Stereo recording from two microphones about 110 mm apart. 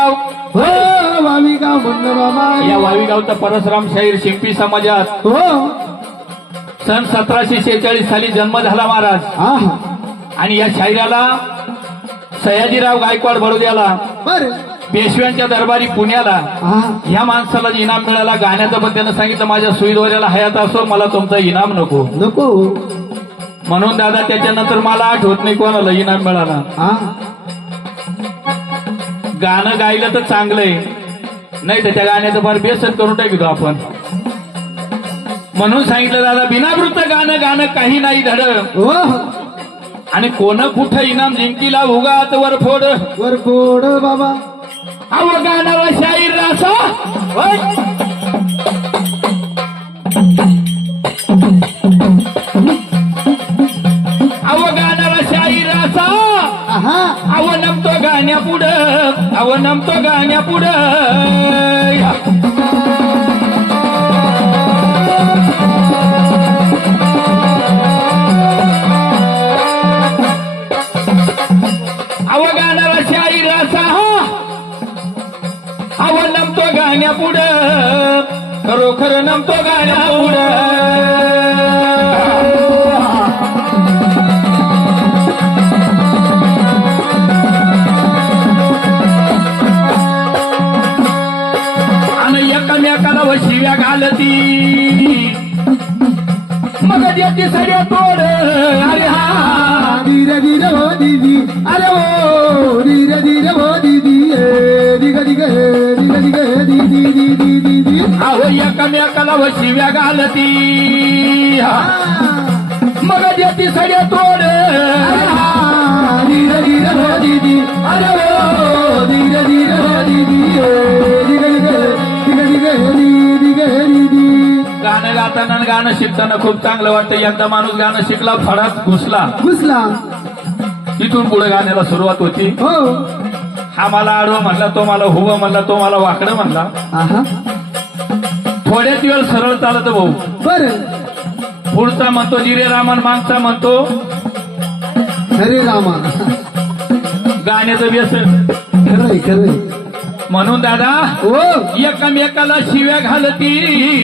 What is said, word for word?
हो वावीगाव म्हणलं मामा. या वावीगावचा परशुराम शाहीर शिंपी समाजात हो सन सतराशे शेहेचाळीस साली जन्म झाला महाराज. आणि या शाहिराला सयाजीराव गायकवाड बडोद्याला पेशव्यांच्या दरबारी पुण्याला ह्या माणसाला इनाम मिळाला गाण्याचं. पण त्यानं सांगितलं माझ्या सुईदोऱ्याला हयात असो मला तुमचा इनाम नको नको म्हणून दादा त्याच्यानंतर मला आठवत नाही कोणाला इनाम मिळाला. गाणं गायलं तर चांगलंय नाही तर त्या गाण्याचं फार बेसन करून टाकतो आपण. म्हणून सांगितलं दादा बिनावृत्त गाणं गाणं काही नाही धड. आणि कोण कुठं इनाम जिंकीला उगात वरफोड वरफोड बाबा. अव गाणारा शाहीर रासा अव गाणारा शाहीर रासा अव नमतो गाण्या पुढं अव नमतो गाण्या पुढं. अव गाणारा शाहीर रासा अव नमतो गाण्या पुढं खरोखर नमतो गाण्या पुढं. आणि एकमेकाला व शिव्या घालती मग त्याची सगळ्या तोड. अरे हा धीरे धीरे हो दीदी अरे हो धीरे धीरे हो दीदी दिग दिग दिग दिग दीदी दीदी दीदी. अहो एकमेकाला व शिव्या घालती मग त्याची सगळ्या तोड. धीरे धीरे हो दीदी अरे हो धीरे धीरे हो दीदी दिग दिग दिग दिग दिग दीदी. गाणं गाताना गाणं शिकताना खूप चांगलं वाटतं. एकदा माणूस गाणं शिकला फडात घुसला घुसला तिथून पुढे गाण्याला सुरुवात होती. हो हा मला आडवं म्हणला तो मला हुवं म्हणला तो मला वाकडं म्हणला. थोड्याच वेळ सरळ चालत भाऊ. बर पुढचा म्हणतो जिरे रामन मागचा म्हणतो हरे रामा. गाण्याचं व्यसन खरंय खरंय. म्हणून दादा एकमेकाला शिव्या घालती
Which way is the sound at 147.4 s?
40° left (ahead or behind).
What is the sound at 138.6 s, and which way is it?
A man's voice, 40° left (ahead or behind).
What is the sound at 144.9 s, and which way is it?
Music, 45° left (ahead or behind).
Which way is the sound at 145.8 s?
40° left (ahead or behind).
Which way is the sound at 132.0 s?
35° left (ahead or behind).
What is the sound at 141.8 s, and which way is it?
A man's voice, 40° left (ahead or behind).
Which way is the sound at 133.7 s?
35° left (ahead or behind).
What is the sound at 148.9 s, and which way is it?
A man's voice, 50° left (ahead or behind).